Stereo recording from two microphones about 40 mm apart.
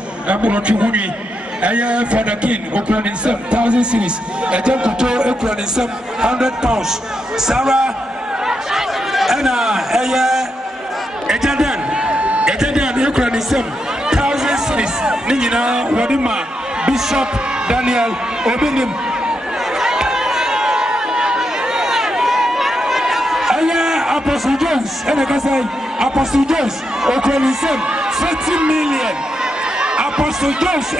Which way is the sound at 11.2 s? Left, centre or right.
Centre.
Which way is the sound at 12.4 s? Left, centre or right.
Centre.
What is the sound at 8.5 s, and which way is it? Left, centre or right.
Chatter, centre.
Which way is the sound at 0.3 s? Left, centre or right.
Right.